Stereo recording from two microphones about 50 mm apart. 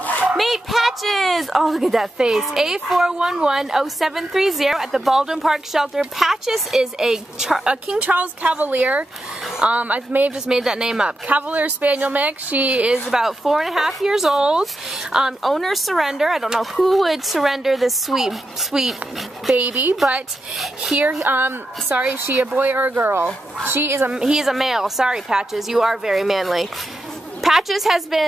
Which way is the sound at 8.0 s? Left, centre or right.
Right.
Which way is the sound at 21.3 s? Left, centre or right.
Right.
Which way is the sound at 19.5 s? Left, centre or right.
Right.